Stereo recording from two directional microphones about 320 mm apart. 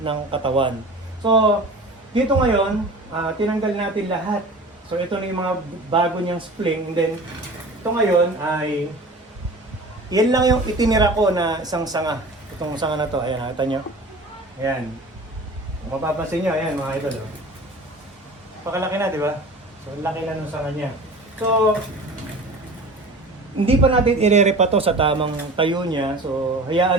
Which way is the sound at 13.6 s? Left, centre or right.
Centre.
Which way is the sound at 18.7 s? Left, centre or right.
Centre.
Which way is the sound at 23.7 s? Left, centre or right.
Centre.